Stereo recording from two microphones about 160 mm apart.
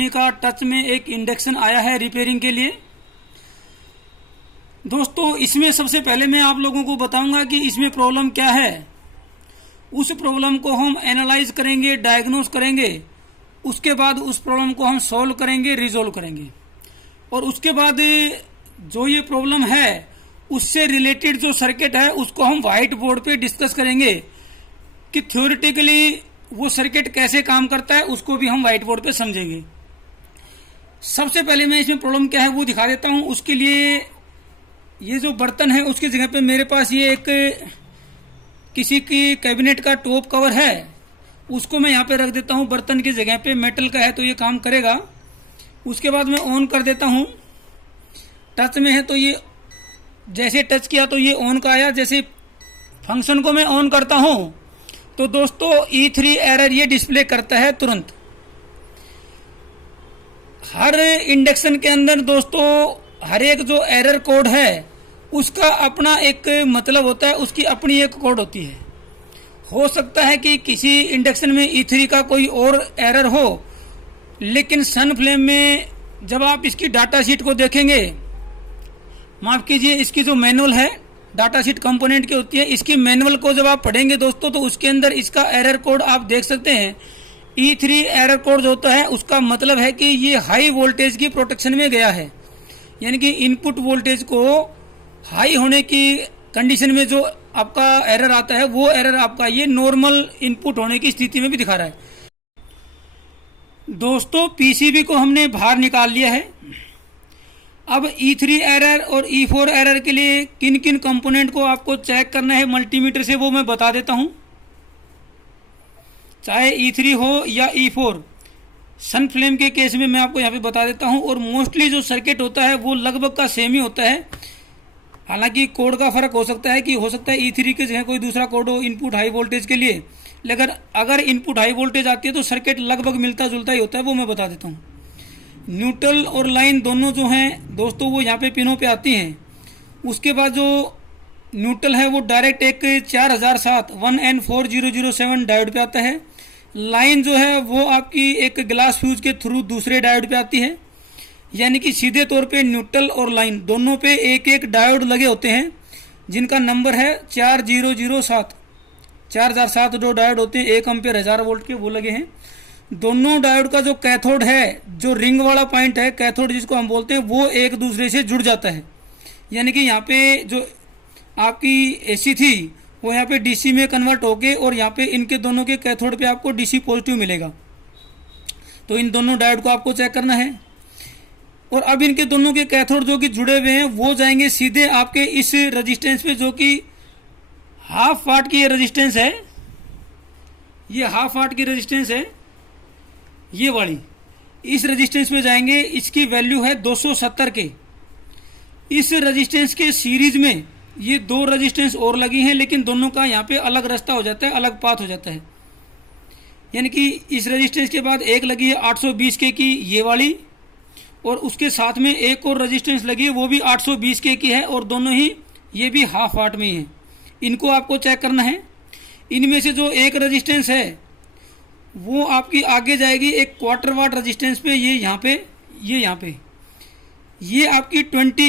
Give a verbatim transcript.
का टच में एक इंडक्शन आया है रिपेयरिंग के लिए। दोस्तों इसमें सबसे पहले मैं आप लोगों को बताऊंगा कि इसमें प्रॉब्लम क्या है। उस प्रॉब्लम को हम एनालाइज करेंगे, डायग्नोस करेंगे, उसके बाद उस प्रॉब्लम को हम सॉल्व करेंगे, रिजोल्व करेंगे, और उसके बाद जो ये प्रॉब्लम है उससे रिलेटेड जो सर्किट है उसको हम व्हाइट बोर्ड पे डिस्कस करेंगे कि थ्योरेटिकली वो सर्किट कैसे काम करता है, उसको भी हम व्हाइट बोर्ड पे समझेंगे। सबसे पहले मैं इसमें प्रॉब्लम क्या है वो दिखा देता हूं। उसके लिए ये जो बर्तन है उसकी जगह पे मेरे पास ये एक किसी की कैबिनेट का टॉप कवर है, उसको मैं यहाँ पे रख देता हूँ बर्तन की जगह पे। मेटल का है तो ये काम करेगा। उसके बाद मैं ऑन कर देता हूँ। टच में है तो ये जैसे टच किया तो ये ऑन का आया। जैसे फंक्शन को मैं ऑन करता हूँ तो दोस्तों ई थ्री एरर ये डिस्प्ले करता है तुरंत। हर इंडक्शन के अंदर दोस्तों हर एक जो एरर कोड है उसका अपना एक मतलब होता है, उसकी अपनी एक कोड होती है। हो सकता है कि किसी इंडक्शन में ई थ्री का कोई और एरर हो, लेकिन सन फ्लेम में जब आप इसकी डाटा शीट को देखेंगे, माफ कीजिए इसकी जो मैनुअल है डाटा शीट कंपोनेंट की होती है, इसकी मैनुअल को जब आप पढ़ेंगे दोस्तों तो उसके अंदर इसका एरर कोड आप देख सकते हैं। ई थ्री एरर कोड जो होता है उसका मतलब है कि ये हाई वोल्टेज की प्रोटेक्शन में गया है, यानी कि इनपुट वोल्टेज को हाई होने की कंडीशन में जो आपका एरर आता है वो एरर आपका ये नॉर्मल इनपुट होने की स्थिति में भी दिखा रहा है। दोस्तों पीसीबी को हमने बाहर निकाल लिया है। अब ई थ्री एरर और ई फोर एरर के लिए किन किन कंपोनेंट को आपको चेक करना है मल्टीमीटर से वो मैं बता देता हूं। चाहे ई थ्री हो या ई फोर, सन फ्लेम के केस में मैं आपको यहाँ पे बता देता हूं। और मोस्टली जो सर्किट होता है वो लगभग का सेम ही होता है, हालांकि कोड का फर्क हो सकता है कि हो सकता है ई थ्री के जगह कोई दूसरा कोड हो इनपुट हाई वोल्टेज के लिए, लेकिन अगर इनपुट हाई वोल्टेज आती है तो सर्किट लगभग मिलता जुलता ही होता है, वो मैं बता देता हूँ। न्यूट्रल और लाइन दोनों जो हैं दोस्तों वो यहाँ पे पिनों पे आती हैं। उसके बाद जो न्यूट्रल है वो डायरेक्ट एक चार हज़ार सात one N four zero zero seven diode पे आता है। लाइन जो है वो आपकी एक ग्लास फ्यूज के थ्रू दूसरे डायोड पे आती है, यानी कि सीधे तौर पे न्यूट्रल और लाइन दोनों पे एक एक डायोड लगे होते हैं जिनका नंबर है चार जीरो जीरो सात चार हजार सात जो डायोड होते हैं एक एम्पियर हजार वोल्ट के वो लगे हैं। दोनों डायोड का जो कैथोड है, जो रिंग वाला पॉइंट है कैथोड जिसको हम बोलते हैं, वो एक दूसरे से जुड़ जाता है, यानी कि यहाँ पे जो आपकी एसी थी वो यहाँ पे डीसी में कन्वर्ट होके और यहाँ पे इनके दोनों के कैथोड पे आपको डीसी पॉजिटिव मिलेगा। तो इन दोनों डायोड को आपको चेक करना है। और अब इनके दोनों के कैथोड जो कि जुड़े हुए हैं वो जाएंगे सीधे आपके इस रेजिस्टेंस पे, जो कि हाफ वाट की ये रेजिस्टेंस है, ये हाफ वाट की रेजिस्टेंस है ये वाली, इस रेजिस्टेंस में जाएंगे। इसकी वैल्यू है दो सौ सत्तर के। इस रेजिस्टेंस के सीरीज में ये दो रेजिस्टेंस और लगी हैं, लेकिन दोनों का यहाँ पे अलग रास्ता हो जाता है, अलग पाथ हो जाता है। यानी कि इस रेजिस्टेंस के बाद एक लगी है आठ सौ बीस के की ये वाली, और उसके साथ में एक और रेजिस्टेंस लगी है वो भी आठ सौ बीस के की है, और दोनों ही ये भी हाफ वाट में ही है। इनको आपको चेक करना है। इनमें से जो एक रेजिस्टेंस है वो आपकी आगे जाएगी एक क्वार्टर वाट रेजिस्टेंस पे, ये यहाँ पे ये यहाँ पे ये आपकी ट्वेंटी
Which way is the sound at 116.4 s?
55° right (ahead or behind).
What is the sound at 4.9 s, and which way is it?
A man's voice, 65° right (ahead or behind).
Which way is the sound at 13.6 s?
80° right.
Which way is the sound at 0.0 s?
65° right (ahead or behind).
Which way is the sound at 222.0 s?
60° right (ahead or behind).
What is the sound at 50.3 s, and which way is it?
A man's voice, 65° right (ahead or behind).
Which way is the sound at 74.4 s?
60° right (ahead or behind).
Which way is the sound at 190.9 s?
65° right (ahead or behind).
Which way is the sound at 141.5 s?
70° right (ahead or behind).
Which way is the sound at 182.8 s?
90° right.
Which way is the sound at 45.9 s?
60° right (ahead or behind).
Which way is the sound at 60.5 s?
65° right (ahead or behind).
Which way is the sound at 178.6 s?
90° right.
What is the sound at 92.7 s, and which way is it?
Speech, 65° right (ahead or behind).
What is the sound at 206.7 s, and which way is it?
Speech, 70° right (ahead or behind).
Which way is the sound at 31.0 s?
75° right (ahead or behind).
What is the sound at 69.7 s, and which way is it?
A man's voice, 65° right (ahead or behind).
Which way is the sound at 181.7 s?
90° right.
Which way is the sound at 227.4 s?
65° right (ahead or behind).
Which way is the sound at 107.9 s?
60° right (ahead or behind).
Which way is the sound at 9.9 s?
60° right (ahead or behind).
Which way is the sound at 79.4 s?
55° right (ahead or behind).